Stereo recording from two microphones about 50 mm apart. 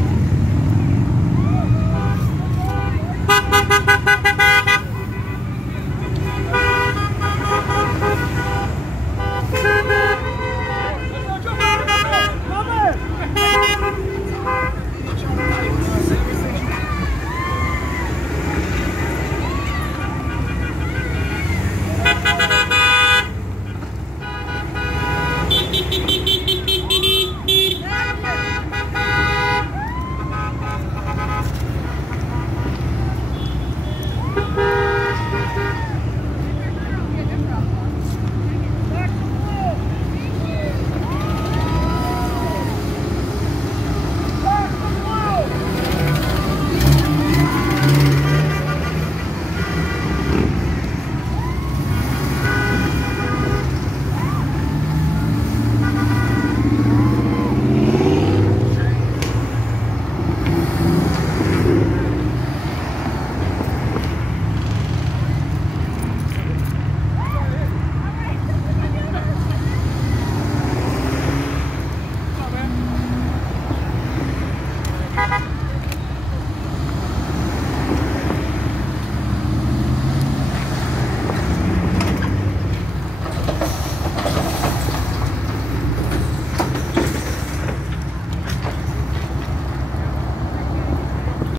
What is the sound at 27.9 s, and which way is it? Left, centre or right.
Toot, centre.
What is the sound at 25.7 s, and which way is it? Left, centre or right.
Vehicle, centre.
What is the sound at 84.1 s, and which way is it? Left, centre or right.
Train, centre.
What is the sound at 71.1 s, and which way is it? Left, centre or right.
Vehicle, left.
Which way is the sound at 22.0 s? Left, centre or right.
Right.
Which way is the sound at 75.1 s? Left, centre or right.
Centre.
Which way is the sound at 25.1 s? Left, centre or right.
Centre.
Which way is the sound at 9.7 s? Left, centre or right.
Centre.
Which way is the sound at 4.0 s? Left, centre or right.
Centre.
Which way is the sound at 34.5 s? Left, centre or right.
Centre.